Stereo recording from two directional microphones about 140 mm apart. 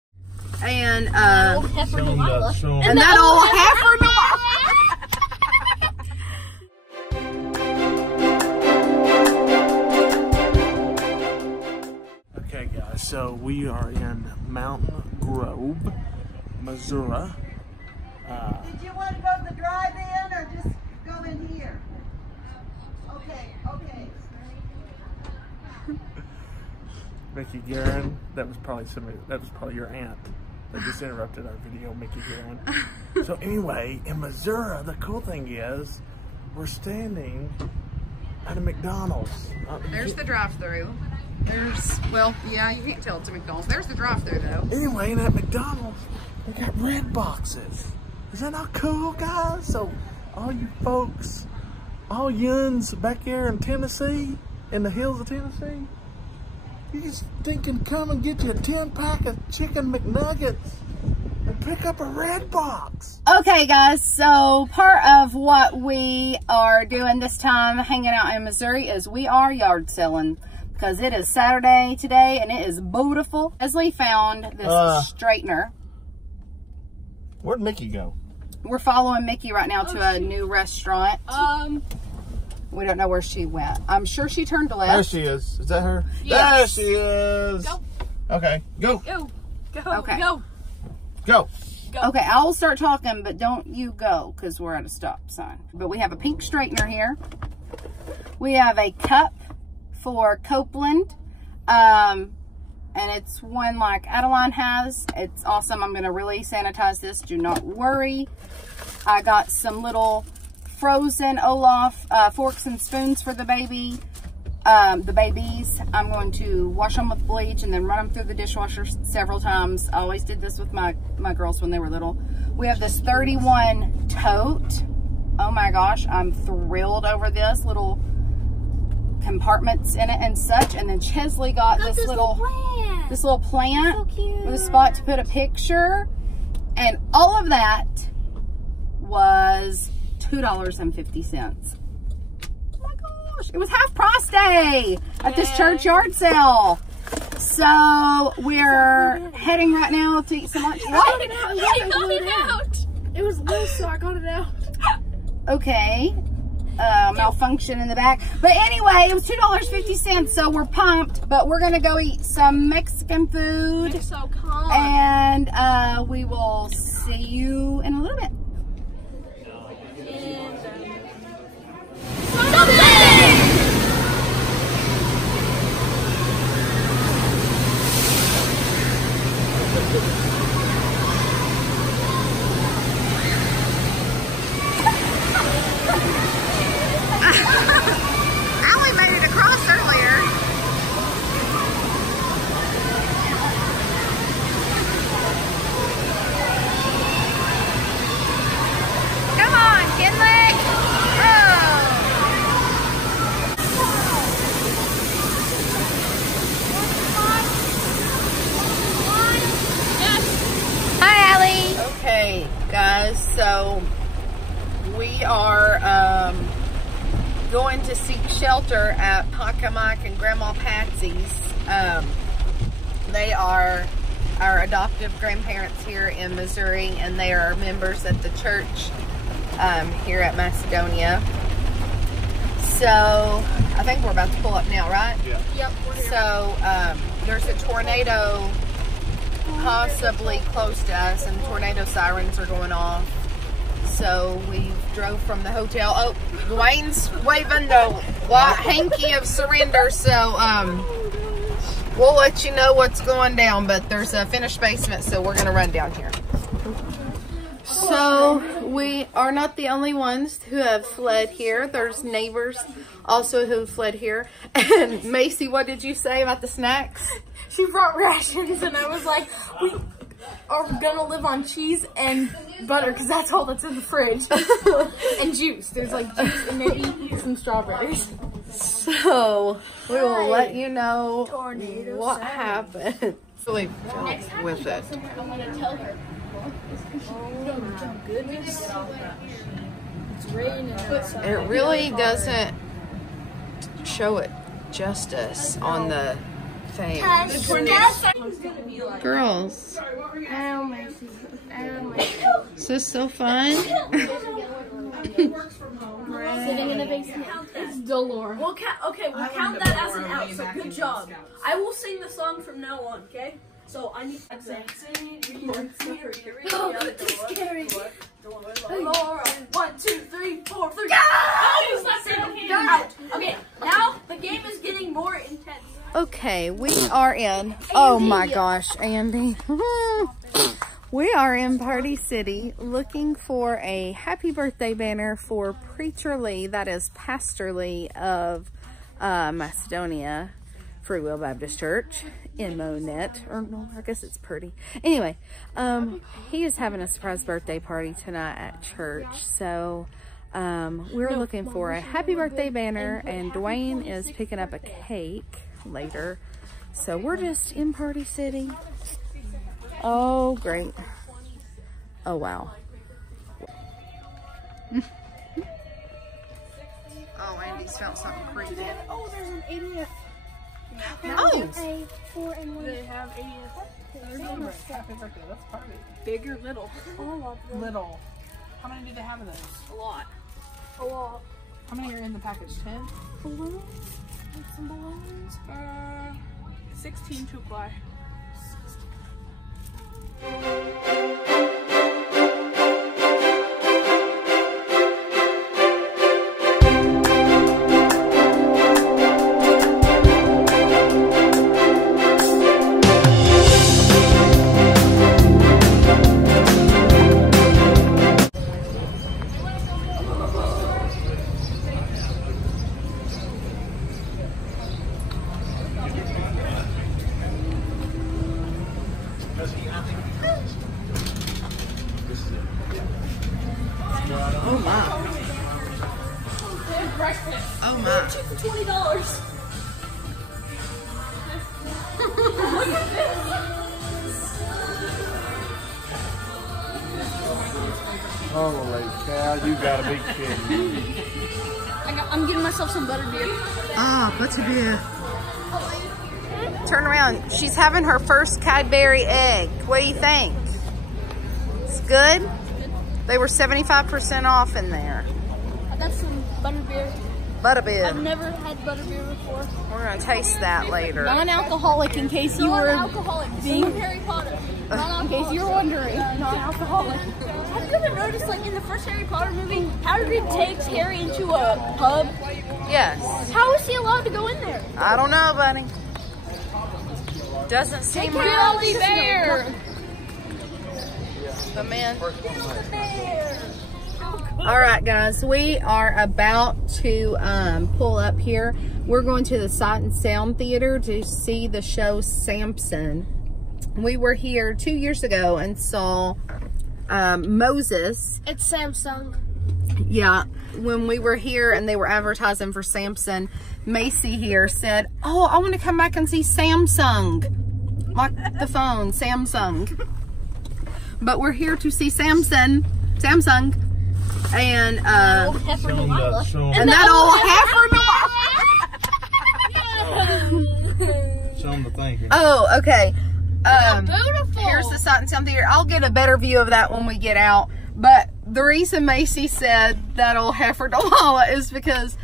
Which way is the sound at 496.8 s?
15° right (ahead or behind).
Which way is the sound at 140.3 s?
15° right (ahead or behind).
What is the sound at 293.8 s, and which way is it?
A woman's voice, centre (ahead or behind).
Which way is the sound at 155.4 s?
20° right (ahead or behind).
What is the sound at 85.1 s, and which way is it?
Speech, 30° left (ahead or behind).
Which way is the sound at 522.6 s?
20° left (ahead or behind).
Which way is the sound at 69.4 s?
15° right (ahead or behind).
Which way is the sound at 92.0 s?
15° right (ahead or behind).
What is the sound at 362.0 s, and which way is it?
Speech, 30° left (ahead or behind).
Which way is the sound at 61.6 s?
25° right (ahead or behind).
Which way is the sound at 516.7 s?
Centre (ahead or behind).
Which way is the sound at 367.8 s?
15° right (ahead or behind).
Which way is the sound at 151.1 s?
5° left (ahead or behind).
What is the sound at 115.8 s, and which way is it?
A woman's voice, 15° right (ahead or behind).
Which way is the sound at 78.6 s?
15° right (ahead or behind).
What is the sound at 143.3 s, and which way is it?
A woman's voice, 15° right (ahead or behind).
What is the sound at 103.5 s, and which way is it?
Speech, 15° right (ahead or behind).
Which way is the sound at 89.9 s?
15° right (ahead or behind).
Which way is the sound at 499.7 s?
10° right (ahead or behind).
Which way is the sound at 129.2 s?
20° right (ahead or behind).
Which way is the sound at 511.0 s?
Centre (ahead or behind).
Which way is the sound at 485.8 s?
5° right (ahead or behind).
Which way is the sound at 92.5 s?
15° right (ahead or behind).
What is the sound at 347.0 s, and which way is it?
A woman's voice, 5° left (ahead or behind).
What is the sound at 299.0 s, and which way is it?
A woman's voice, 10° right (ahead or behind).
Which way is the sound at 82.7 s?
25° right (ahead or behind).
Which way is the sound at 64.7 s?
15° right (ahead or behind).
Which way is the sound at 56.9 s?
25° right (ahead or behind).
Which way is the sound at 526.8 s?
Centre (ahead or behind).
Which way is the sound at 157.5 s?
20° right (ahead or behind).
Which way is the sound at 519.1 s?
55° left (ahead or behind).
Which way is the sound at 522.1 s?
Centre (ahead or behind).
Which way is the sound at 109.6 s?
10° right (ahead or behind).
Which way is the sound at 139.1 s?
15° right (ahead or behind).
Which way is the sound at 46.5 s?
45° right (ahead or behind).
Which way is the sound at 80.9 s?
25° right (ahead or behind).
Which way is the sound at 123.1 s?
15° right (ahead or behind).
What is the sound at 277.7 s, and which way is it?
Speech, 35° left (ahead or behind).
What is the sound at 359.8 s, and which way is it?
Speech, centre (ahead or behind).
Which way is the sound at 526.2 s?
15° left (ahead or behind).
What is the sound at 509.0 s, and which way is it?
A woman's voice, centre (ahead or behind).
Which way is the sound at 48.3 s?
20° right (ahead or behind).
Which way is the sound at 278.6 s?
Centre (ahead or behind).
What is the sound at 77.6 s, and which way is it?
Speech, 50° left (ahead or behind).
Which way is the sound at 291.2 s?
Centre (ahead or behind).